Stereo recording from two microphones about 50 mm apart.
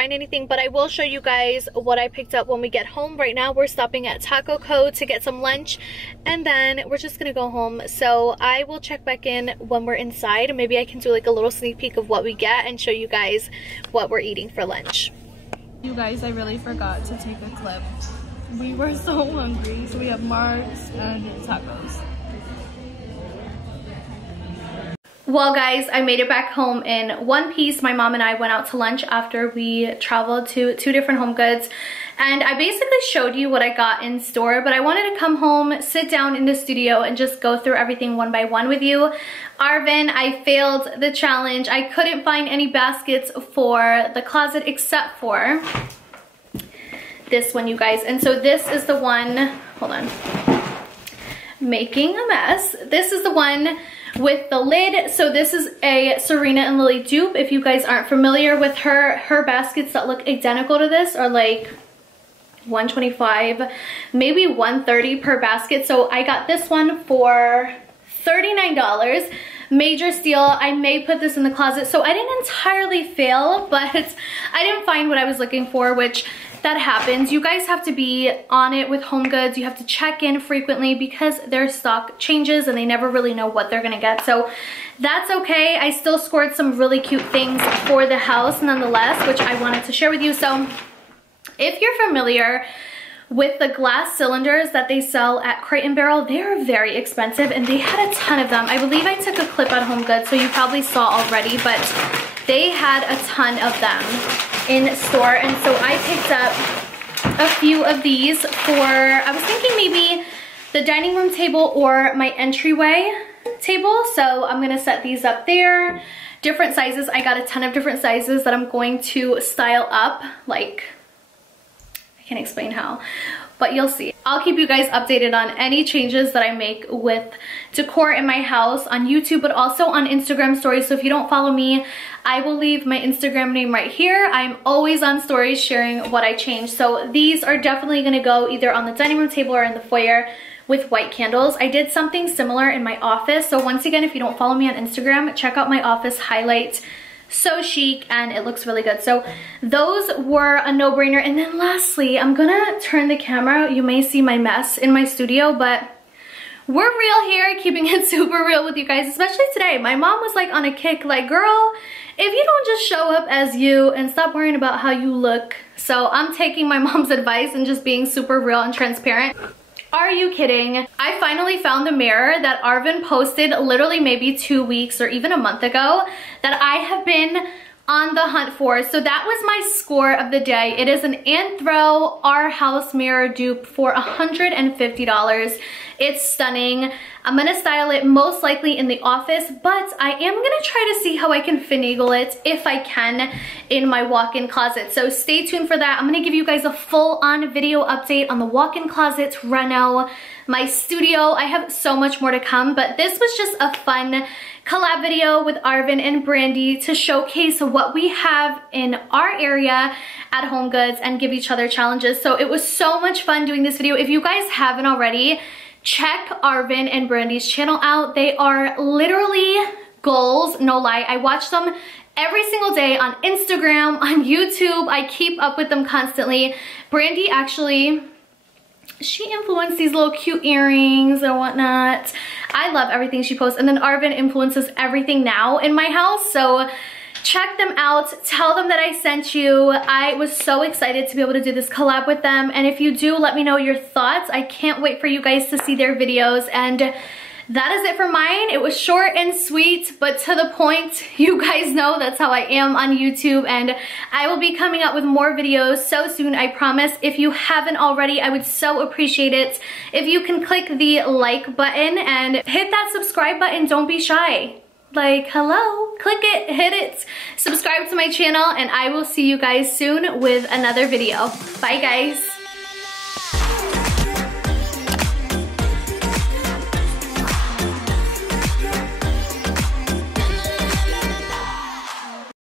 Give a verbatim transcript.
anything, but I will show you guys what I picked up when we get home. Right now we're stopping at Taco Co to get some lunch, and then we're just gonna go home. So I will check back in when we're inside. Maybe I can do like a little sneak peek of what we get and show you guys what we're eating for lunch. You guys, I really forgot to take a clip. We were so hungry, so we have Marks and tacos. Well guys, I made it back home in one piece. My mom and I went out to lunch after we traveled to two different Home Goods. And I basically showed you what I got in store, but I wanted to come home, sit down in the studio, and just go through everything one by one with you. Arvin, I failed the challenge. I couldn't find any baskets for the closet except for this one, you guys. And so this is the one, hold on, making a mess. This is the one with the lid. So this is a Serena and Lily dupe. If you guys aren't familiar with her, her baskets that look identical to this are like one twenty-five, maybe one thirty per basket. So I got this one for thirty-nine dollars. Major steal. I may put this in the closet. So I didn't entirely fail, but I didn't find what I was looking for, which that happens. You guys have to be on it with Home Goods. You have to check in frequently because their stock changes and they never really know what they're gonna get. So that's okay. I still scored some really cute things for the house nonetheless, which I wanted to share with you. So if you're familiar with the glass cylinders that they sell at Crate and Barrel, they're very expensive and they had a ton of them. I believe I took a clip at Home Goods, so you probably saw already, but they had a ton of them in store. And so I picked up a few of these for, I was thinking maybe the dining room table or my entryway table. So I'm gonna set these up there. Different sizes. I got a ton of different sizes that I'm going to style up, like, can't explain how, but you'll see. I'll keep you guys updated on any changes that I make with decor in my house on YouTube, but also on Instagram stories. So if you don't follow me, I will leave my Instagram name right here. I'm always on stories sharing what I change. So these are definitely gonna go either on the dining room table or in the foyer with white candles. I did something similar in my office. So once again, if you don't follow me on Instagram, check out my office highlight. So chic, and it looks really good. So those were a no-brainer. And then lastly, I'm gonna turn the camera. You may see my mess in my studio, but we're real here, keeping it super real with you guys, especially today. My mom was like on a kick, like, girl, if you don't just show up as you and stop worrying about how you look. So I'm taking my mom's advice and just being super real and transparent. Are you kidding? I finally found the mirror that Arvin posted literally maybe two weeks or even a month ago that I have been on the hunt for. So that was my score of the day. It is an Anthro Our House mirror dupe for one hundred fifty dollars. It's stunning. I'm gonna style it most likely in the office, but I am gonna try to see how I can finagle it, if I can, in my walk-in closet. So stay tuned for that. I'm gonna give you guys a full-on video update on the walk-in closet reno, my studio. I have so much more to come, but this was just a fun collab video with Arvin and Brandy to showcase what we have in our area at Home Goods and give each other challenges. So it was so much fun doing this video. If you guys haven't already, check Arvin and Brandy's channel out. They are literally goals, no lie. I watch them every single day on Instagram, on YouTube. I keep up with them constantly. Brandy actually, she influenced these little cute earrings and whatnot. I love everything she posts. And then Arvin influences everything now in my house. So check them out. Tell them that I sent you. I was so excited to be able to do this collab with them. And if you do, let me know your thoughts. I can't wait for you guys to see their videos. And that is it for mine. It was short and sweet, but to the point. You guys know that's how I am on YouTube, and I will be coming up with more videos so soon, I promise. If you haven't already, I would so appreciate it if you can click the like button and hit that subscribe button. Don't be shy. Like, hello, click it, hit it, subscribe to my channel, and I will see you guys soon with another video. Bye guys.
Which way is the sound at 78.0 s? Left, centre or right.
Centre.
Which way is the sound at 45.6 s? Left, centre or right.
Left.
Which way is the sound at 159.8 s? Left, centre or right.
Centre.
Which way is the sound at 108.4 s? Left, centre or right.
Left.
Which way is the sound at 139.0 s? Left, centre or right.
Centre.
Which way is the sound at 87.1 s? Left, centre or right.
Centre.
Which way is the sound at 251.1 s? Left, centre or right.
Centre.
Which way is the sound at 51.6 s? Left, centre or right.
Centre.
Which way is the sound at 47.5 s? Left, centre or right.
Centre.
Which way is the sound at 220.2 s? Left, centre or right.
Centre.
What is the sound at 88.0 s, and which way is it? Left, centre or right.
A woman's voice, centre.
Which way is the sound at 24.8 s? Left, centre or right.
Centre.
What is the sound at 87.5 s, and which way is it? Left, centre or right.
A woman's voice, left.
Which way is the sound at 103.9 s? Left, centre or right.
Left.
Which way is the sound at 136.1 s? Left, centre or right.
Centre.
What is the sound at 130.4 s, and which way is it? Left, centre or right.
Speech, centre.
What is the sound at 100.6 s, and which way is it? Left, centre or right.
A woman's voice, centre.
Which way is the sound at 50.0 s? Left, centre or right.
Left.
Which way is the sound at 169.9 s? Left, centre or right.
Right.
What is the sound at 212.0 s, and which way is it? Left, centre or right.
A woman's voice, centre.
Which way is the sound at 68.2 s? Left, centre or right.
Centre.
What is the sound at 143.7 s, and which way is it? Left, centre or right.
A woman's voice, centre.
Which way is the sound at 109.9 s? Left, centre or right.
Centre.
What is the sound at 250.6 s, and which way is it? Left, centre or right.
A woman's voice, centre.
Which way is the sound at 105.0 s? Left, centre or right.
Left.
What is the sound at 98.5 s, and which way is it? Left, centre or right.
Speech, left.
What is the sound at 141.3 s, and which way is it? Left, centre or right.
A woman's voice, centre.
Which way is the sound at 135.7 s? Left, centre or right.
Centre.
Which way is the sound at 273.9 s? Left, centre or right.
Centre.